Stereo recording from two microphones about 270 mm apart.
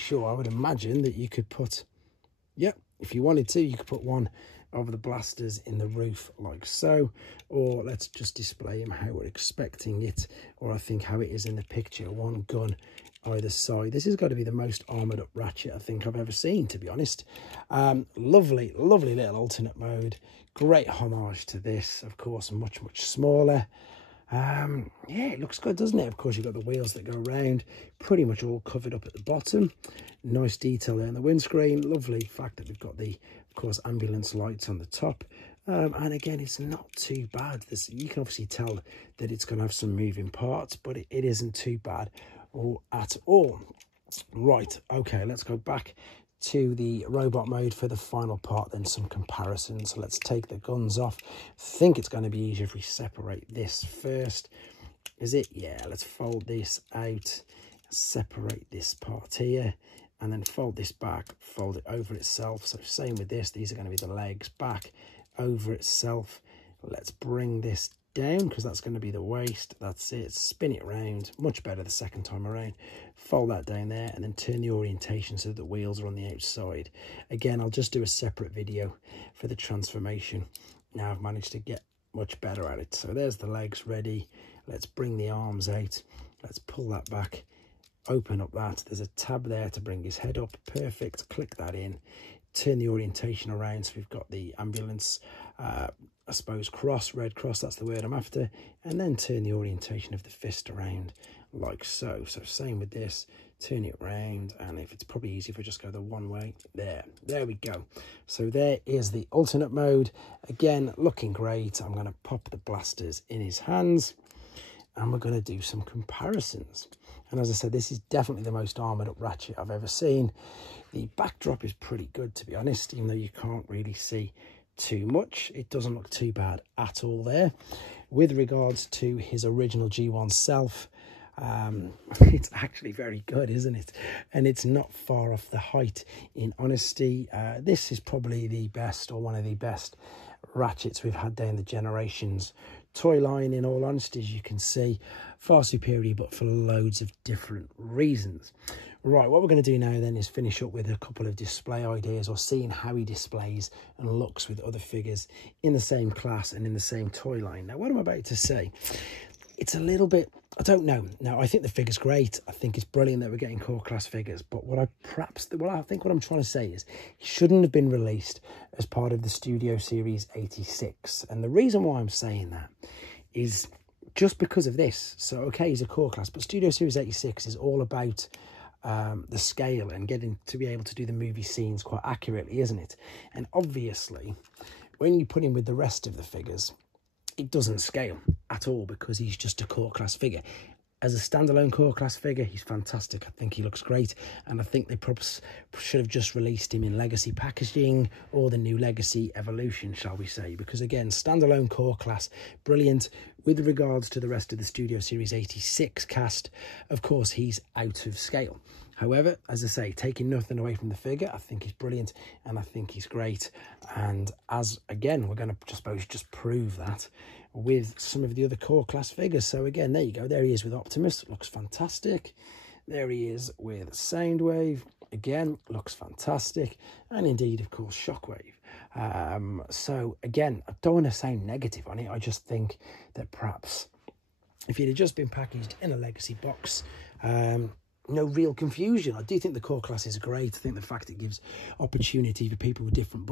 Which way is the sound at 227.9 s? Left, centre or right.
Centre.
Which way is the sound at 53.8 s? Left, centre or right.
Left.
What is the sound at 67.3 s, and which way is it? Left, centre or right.
Speech, centre.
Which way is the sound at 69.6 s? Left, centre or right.
Left.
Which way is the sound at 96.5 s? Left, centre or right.
Centre.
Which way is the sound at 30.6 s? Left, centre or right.
Centre.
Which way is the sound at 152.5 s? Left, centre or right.
Left.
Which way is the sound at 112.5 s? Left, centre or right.
Left.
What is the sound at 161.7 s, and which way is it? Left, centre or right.
Speech, centre.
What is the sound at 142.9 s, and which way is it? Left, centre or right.
Speech, centre.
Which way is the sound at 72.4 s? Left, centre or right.
Centre.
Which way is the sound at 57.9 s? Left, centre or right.
Left.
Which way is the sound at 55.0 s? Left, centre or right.
Centre.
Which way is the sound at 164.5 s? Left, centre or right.
Centre.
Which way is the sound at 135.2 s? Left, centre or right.
Left.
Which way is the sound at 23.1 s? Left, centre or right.
Centre.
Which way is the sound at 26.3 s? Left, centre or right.
Left.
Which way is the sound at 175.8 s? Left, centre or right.
Left.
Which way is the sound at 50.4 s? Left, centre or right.
Centre.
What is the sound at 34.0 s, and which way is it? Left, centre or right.
Speech, centre.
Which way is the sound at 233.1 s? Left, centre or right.
Left.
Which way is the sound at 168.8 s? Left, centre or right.
Left.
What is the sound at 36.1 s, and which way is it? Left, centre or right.
Speech, centre.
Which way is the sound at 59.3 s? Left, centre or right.
Centre.